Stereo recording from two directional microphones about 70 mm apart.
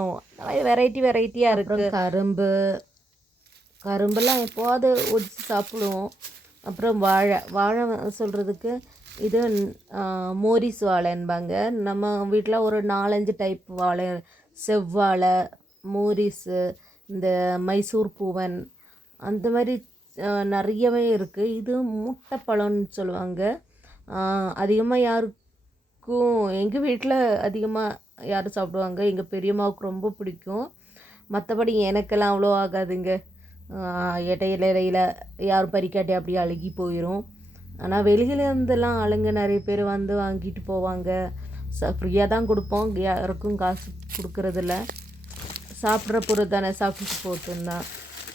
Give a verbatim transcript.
Variety வெரைட்டியாக இருக்குது. கரும்பு கரும்பெல்லாம் எப்போது ஒடிச்சு சாப்பிடுவோம். அப்புறம் வாழை வாழை சொல்கிறதுக்கு இது மோரிஸ் வாழைன்பாங்க. நம்ம வீட்டில் ஒரு நாலஞ்சு டைப் வாழை, செவ்வாழை, மோரிஸு, இந்த மைசூர் பூவன், அந்த மாதிரி நிறையவே இருக்குது. இது முட்டைப்பழம்னு சொல்லுவாங்க. அதிகமாக யாருக்கும் எங்கள் வீட்டில் அதிகமாக யாரும் சாப்பிடுவாங்க. எங்கள் பெரியம்மாவுக்கு ரொம்ப பிடிக்கும். மற்றபடி எனக்கெல்லாம் அவ்வளோ ஆகாதுங்க. இடையில இடையில யாரும் பறிக்காட்டி அப்படியே அழுகி போயிடும். ஆனால் வெளியிலேருந்தெல்லாம் ஆளுங்க நிறைய பேர் வந்து வாங்கிட்டு போவாங்க. ச ஃப்ரீயாக தான் கொடுப்போம், யாருக்கும் காசு கொடுக்குறதில்ல. சாப்பிட்ற பொருள் தானே, சாப்பிட்டுட்டு போட்டுருந்தான்.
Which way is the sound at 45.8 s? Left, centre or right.
Centre.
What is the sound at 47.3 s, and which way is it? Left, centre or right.
Speech, centre.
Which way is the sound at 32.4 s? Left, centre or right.
Right.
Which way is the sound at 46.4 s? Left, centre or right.
Right.